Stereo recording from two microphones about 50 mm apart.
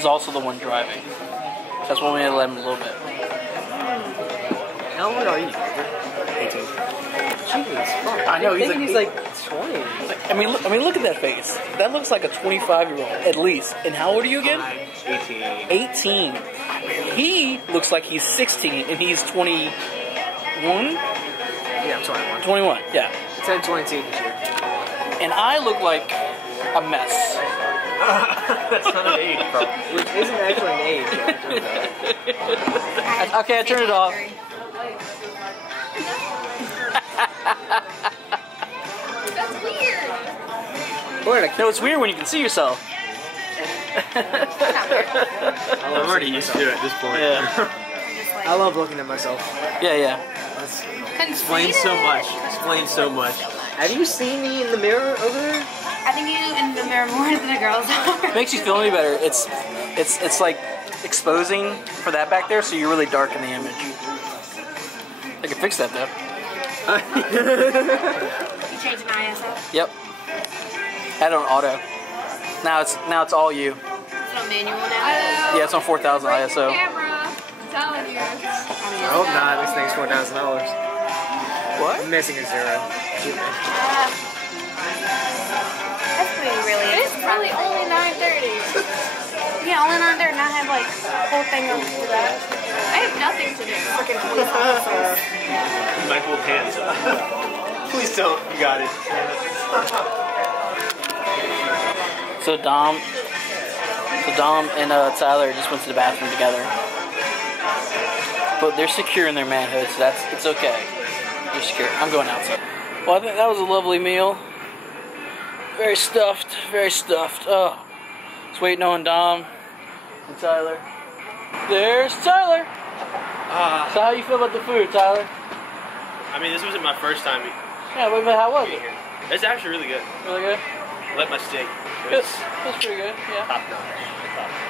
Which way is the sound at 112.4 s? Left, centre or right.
Right.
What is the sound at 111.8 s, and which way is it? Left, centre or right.
Speech, right.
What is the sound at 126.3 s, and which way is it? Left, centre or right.
Speech, centre.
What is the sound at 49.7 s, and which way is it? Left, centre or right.
Speech, centre.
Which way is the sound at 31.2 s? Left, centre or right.
Right.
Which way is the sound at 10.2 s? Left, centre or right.
Right.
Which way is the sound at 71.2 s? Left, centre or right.
Centre.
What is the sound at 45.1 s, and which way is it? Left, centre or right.
Speech, right.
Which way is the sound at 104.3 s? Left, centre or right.
Centre.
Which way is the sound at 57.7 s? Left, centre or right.
Left.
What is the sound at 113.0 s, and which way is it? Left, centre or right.
Speech, centre.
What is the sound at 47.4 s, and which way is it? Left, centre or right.
Speech, right.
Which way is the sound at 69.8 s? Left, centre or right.
Centre.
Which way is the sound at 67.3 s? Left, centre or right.
Right.